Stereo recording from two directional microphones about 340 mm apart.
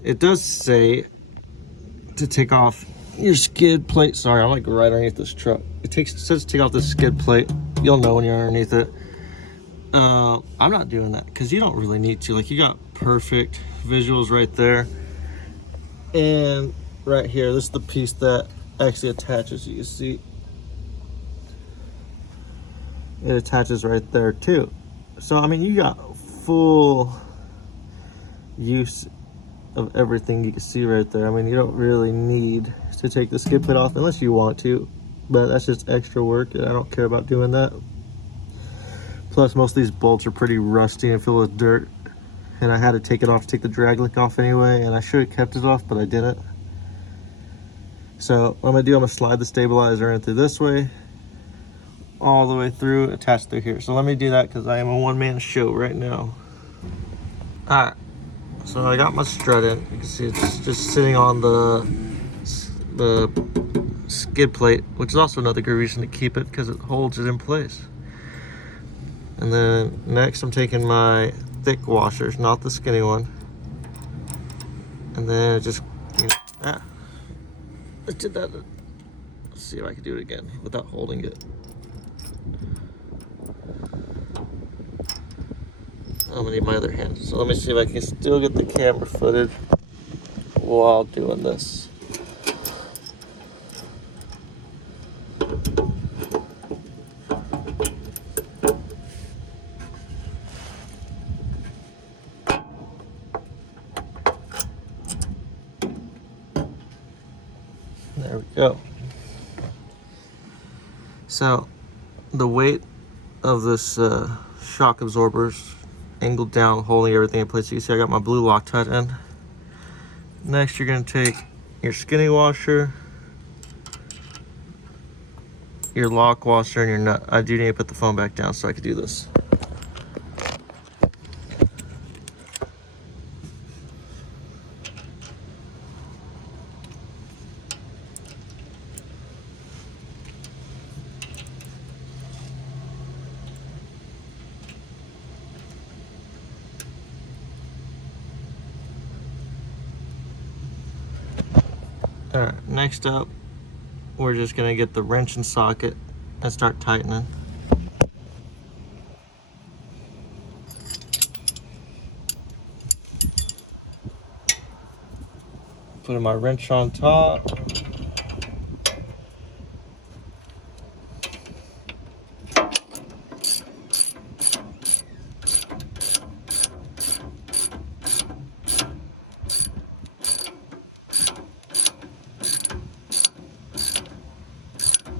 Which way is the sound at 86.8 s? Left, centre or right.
Centre.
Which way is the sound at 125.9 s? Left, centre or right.
Centre.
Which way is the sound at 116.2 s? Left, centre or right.
Centre.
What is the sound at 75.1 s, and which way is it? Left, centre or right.
Speech, centre.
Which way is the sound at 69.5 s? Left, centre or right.
Centre.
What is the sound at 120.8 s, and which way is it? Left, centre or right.
Speech, centre.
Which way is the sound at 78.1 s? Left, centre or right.
Centre.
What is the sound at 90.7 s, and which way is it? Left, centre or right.
Speech, centre.